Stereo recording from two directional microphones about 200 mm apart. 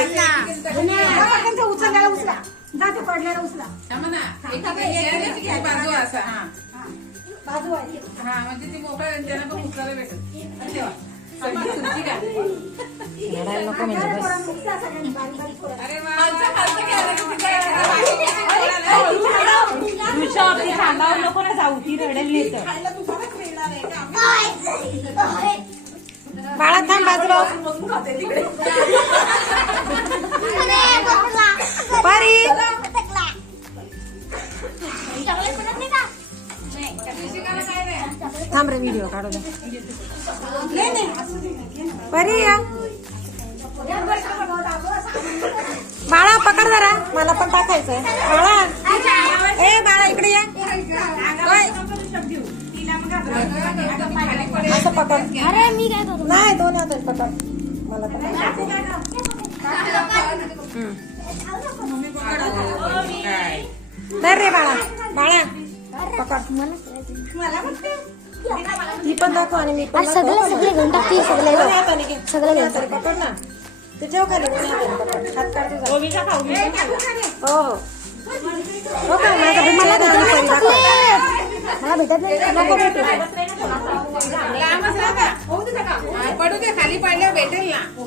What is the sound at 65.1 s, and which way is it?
Speech, 35° right (ahead or behind).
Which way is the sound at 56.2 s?
20° right (ahead or behind).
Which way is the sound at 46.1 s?
5° right (ahead or behind).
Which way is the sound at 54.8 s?
35° right (ahead or behind).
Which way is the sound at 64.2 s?
5° right (ahead or behind).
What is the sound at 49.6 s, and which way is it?
Speech, 35° right (ahead or behind).